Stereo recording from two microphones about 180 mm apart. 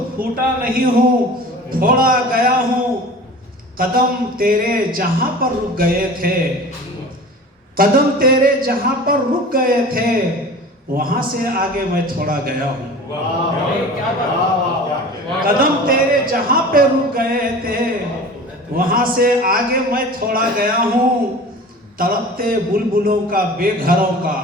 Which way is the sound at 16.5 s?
55° right (ahead or behind).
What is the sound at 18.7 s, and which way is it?
A man's voice, 50° right (ahead or behind).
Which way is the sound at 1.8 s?
50° right (ahead or behind).